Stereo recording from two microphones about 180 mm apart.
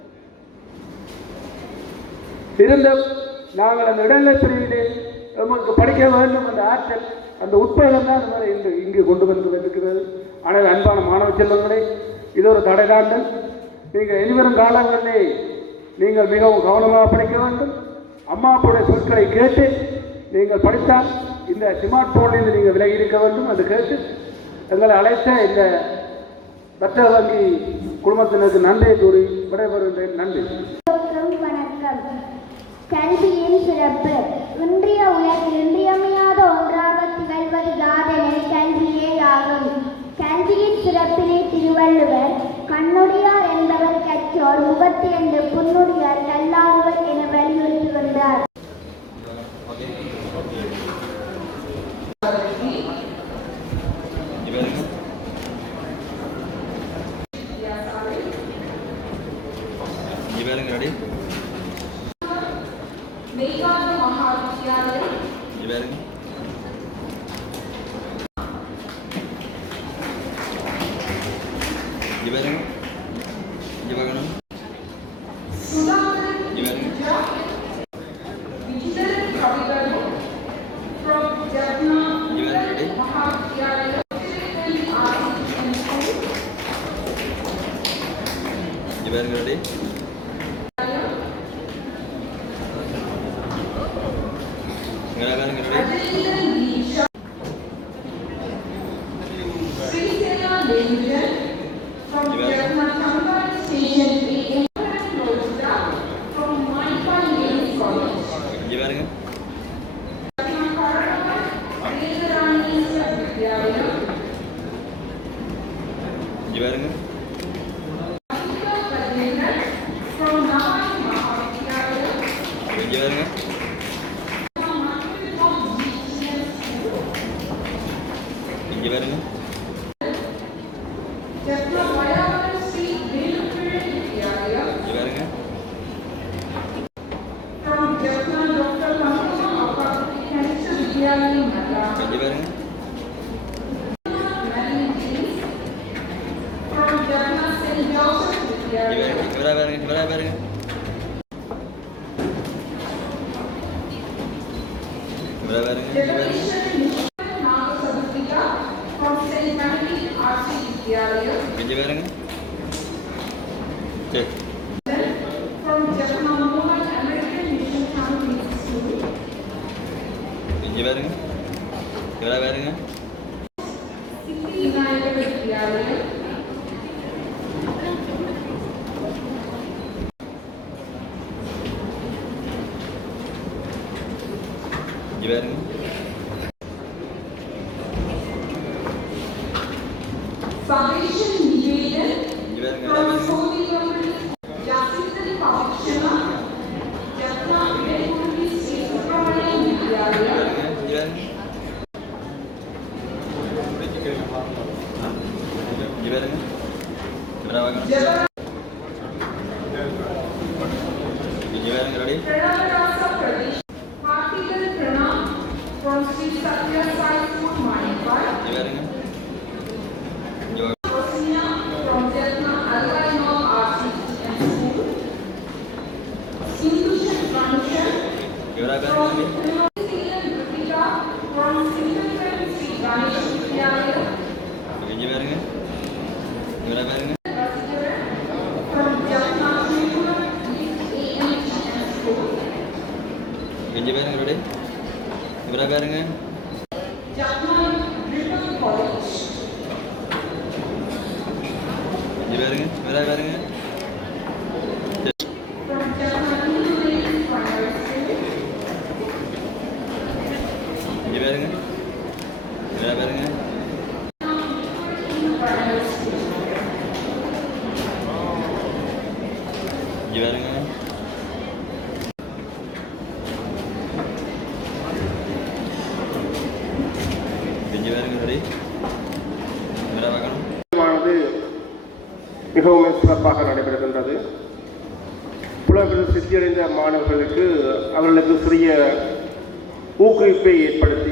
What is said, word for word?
இருந்தும் நாங்கள் அந்த இடைநிலை பிரிவினை நமக்கு படிக்க வேண்டும் அந்த ஆற்றல் அந்த உட்படம் தான் அந்த மாதிரி இன்று இங்கு கொண்டு வந்து இருக்கிறது. ஆனால் அன்பான மாணவ செல்வங்களே, இது ஒரு தடைதாண்டல். நீங்கள் இனிவரும் காலங்களிலே நீங்கள் மிகவும் கவனமாக படிக்க வேண்டும். அம்மா அப்பாவுடைய சொற்களை கேட்டு நீங்கள் படித்தால் இந்த ஸ்மார்ட் போனிலிருந்து நீங்கள் விலகி இருக்க வேண்டும். அது கேட்டு எங்களை அழைத்த இந்த ரத்த வங்கி குடும்பத்தினருக்கு நன்றியை கூறி விடைபெறுகின்றேன். நன்றி. கல்வியின் சிறப்பு. இன்றைய உலகில் இன்றியமையாத ஒன்றாக திகழ்வது யாதெனில் கல்வியே ஆகும். கல்வியின் சிறப்பினை திருவள்ளுவர் கண்ணுடையார் என்பவர் கற்றோர் முகத்து என்று புன்னுடையார் கல்லாதவர் என வலியுறுத்துகின்றார். மிகவும் சிறப்பாக நடைபெறுகின்றது. புலம்பெயர் சித்தியடைந்த மாணவர்களுக்கு அவர்களுக்கு சிறிய ஊக்குவிப்பை ஏற்படுத்தி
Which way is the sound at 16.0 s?
40° left (ahead or behind).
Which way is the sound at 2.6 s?
50° left (ahead or behind).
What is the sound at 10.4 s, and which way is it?
A man's voice, 45° left (ahead or behind).